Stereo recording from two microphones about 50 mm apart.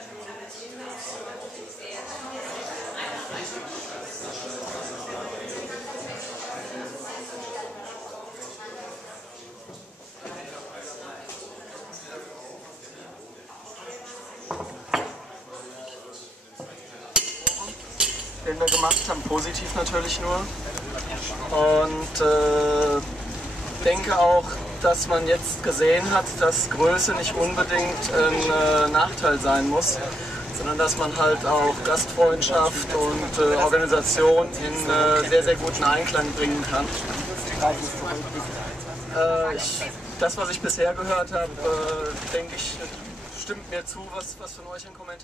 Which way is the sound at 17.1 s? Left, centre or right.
Centre.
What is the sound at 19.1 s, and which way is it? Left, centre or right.
Speech, centre.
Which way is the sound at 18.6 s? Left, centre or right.
Right.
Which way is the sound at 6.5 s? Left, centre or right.
Centre.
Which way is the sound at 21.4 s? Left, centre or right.
Centre.